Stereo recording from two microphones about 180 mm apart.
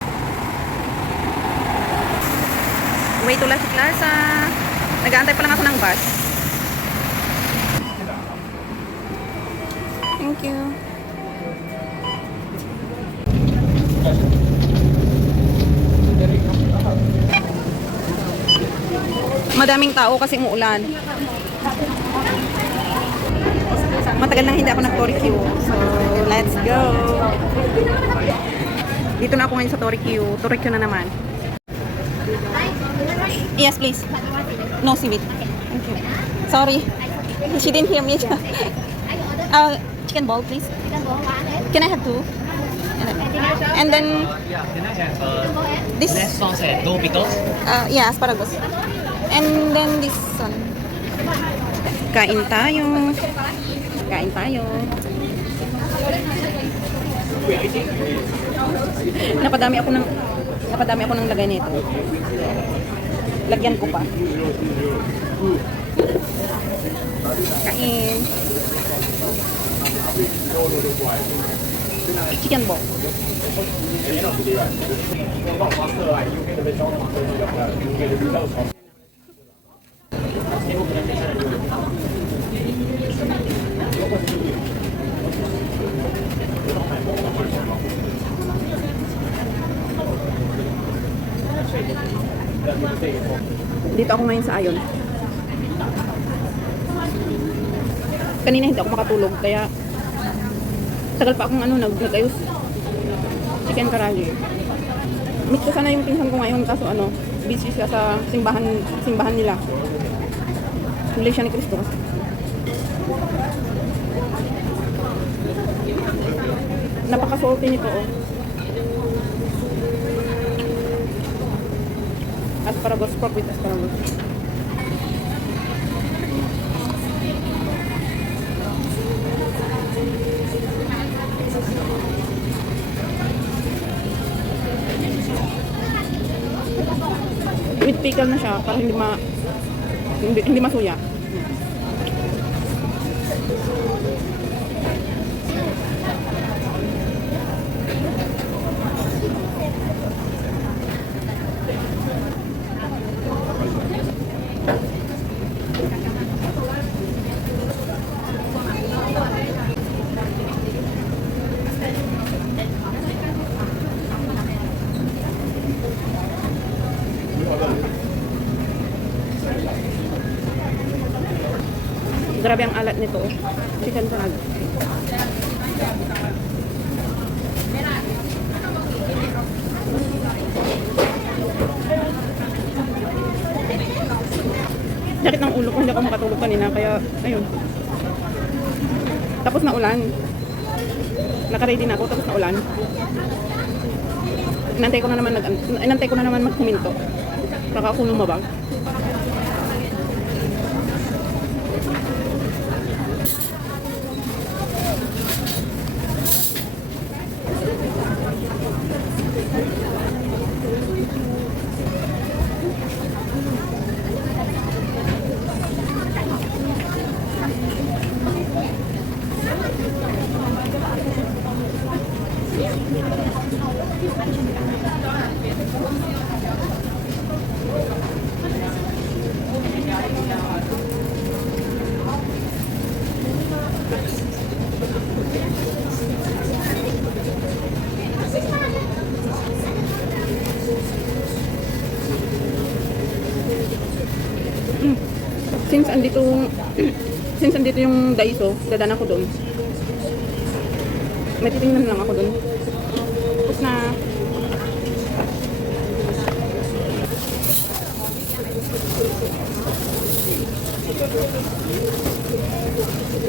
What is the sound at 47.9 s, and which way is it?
Speech, 25° right (ahead or behind).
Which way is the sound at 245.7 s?
Centre (ahead or behind).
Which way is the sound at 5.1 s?
Centre (ahead or behind).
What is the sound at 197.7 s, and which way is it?
Speech, centre (ahead or behind).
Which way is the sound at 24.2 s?
5° right (ahead or behind).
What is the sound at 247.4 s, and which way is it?
Speech, centre (ahead or behind).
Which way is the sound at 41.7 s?
40° right (ahead or behind).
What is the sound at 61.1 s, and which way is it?
Speech, 5° right (ahead or behind).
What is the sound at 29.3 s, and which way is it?
Speech, 10° right (ahead or behind).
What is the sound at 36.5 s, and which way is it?
A woman's voice, 25° right (ahead or behind).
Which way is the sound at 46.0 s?
30° right (ahead or behind).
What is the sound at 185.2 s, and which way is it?
Speech, 5° right (ahead or behind).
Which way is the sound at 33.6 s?
35° right (ahead or behind).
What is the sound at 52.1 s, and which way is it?
Speech, centre (ahead or behind).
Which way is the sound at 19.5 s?
10° left (ahead or behind).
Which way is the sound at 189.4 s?
5° right (ahead or behind).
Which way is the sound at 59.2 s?
Centre (ahead or behind).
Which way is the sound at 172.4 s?
5° right (ahead or behind).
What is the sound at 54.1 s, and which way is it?
Speech, centre (ahead or behind).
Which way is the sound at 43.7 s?
35° right (ahead or behind).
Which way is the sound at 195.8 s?
5° right (ahead or behind).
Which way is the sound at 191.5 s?
5° right (ahead or behind).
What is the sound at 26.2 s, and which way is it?
Speech, 5° right (ahead or behind).